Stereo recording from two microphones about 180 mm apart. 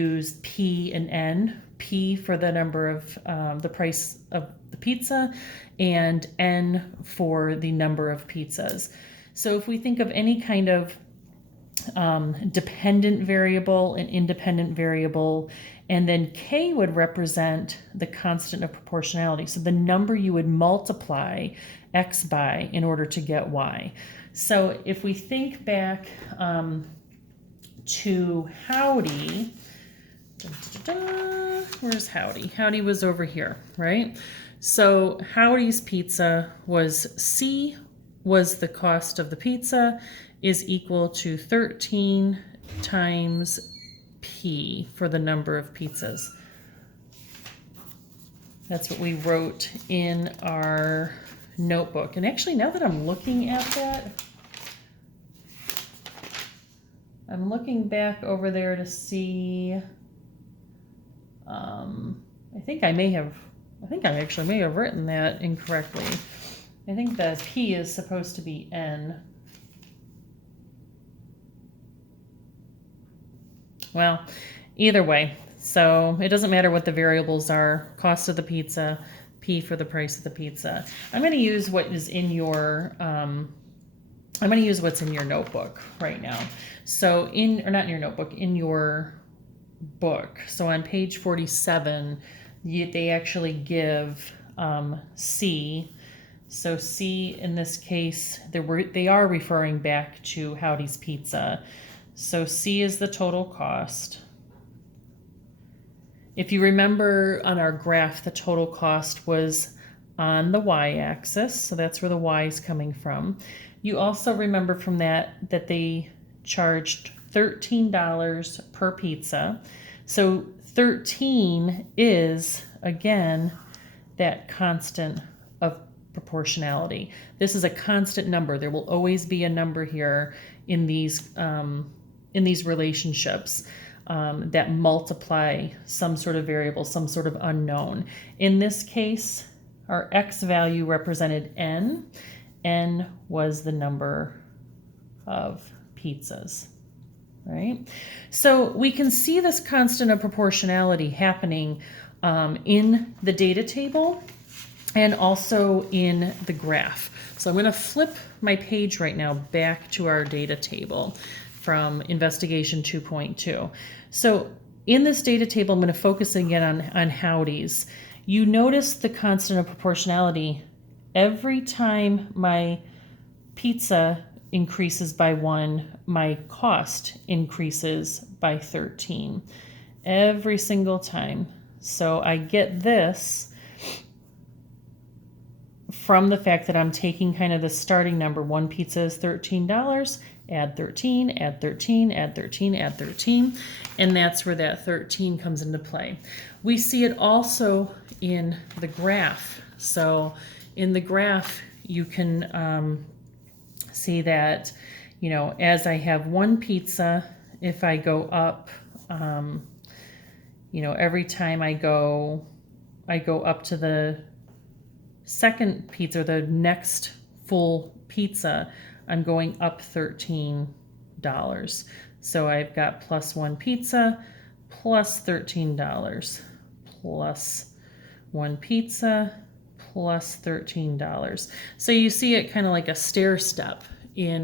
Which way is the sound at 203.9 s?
55° left (ahead or behind).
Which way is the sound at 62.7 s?
45° left (ahead or behind).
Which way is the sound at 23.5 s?
50° left (ahead or behind).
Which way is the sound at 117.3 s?
45° left (ahead or behind).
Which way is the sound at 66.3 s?
35° left (ahead or behind).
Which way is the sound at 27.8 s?
40° left (ahead or behind).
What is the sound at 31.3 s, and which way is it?
Speech, 60° left (ahead or behind).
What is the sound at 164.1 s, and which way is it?
A woman's voice, 45° left (ahead or behind).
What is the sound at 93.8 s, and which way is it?
A woman's voice, 50° left (ahead or behind).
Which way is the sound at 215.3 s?
55° left (ahead or behind).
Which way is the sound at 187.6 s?
40° left (ahead or behind).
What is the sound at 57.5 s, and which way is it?
Speech, 35° left (ahead or behind).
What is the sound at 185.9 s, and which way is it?
A woman's voice, 40° left (ahead or behind).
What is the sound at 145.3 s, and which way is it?
A woman's voice, 40° left (ahead or behind).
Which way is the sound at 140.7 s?
40° left (ahead or behind).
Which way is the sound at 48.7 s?
50° left (ahead or behind).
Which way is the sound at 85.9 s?
40° left (ahead or behind).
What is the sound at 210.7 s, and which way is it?
Speech, 55° left (ahead or behind).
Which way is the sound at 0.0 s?
45° left (ahead or behind).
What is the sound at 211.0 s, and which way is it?
Speech, 55° left (ahead or behind).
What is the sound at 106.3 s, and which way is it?
Speech, 45° left (ahead or behind).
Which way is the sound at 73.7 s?
50° left (ahead or behind).